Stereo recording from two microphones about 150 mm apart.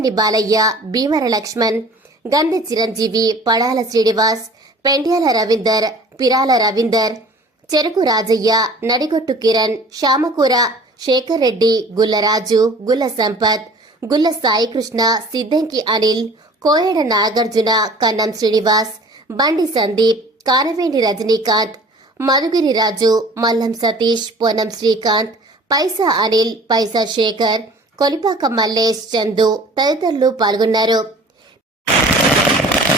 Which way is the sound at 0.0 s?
25° right (ahead or behind).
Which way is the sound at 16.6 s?
25° right (ahead or behind).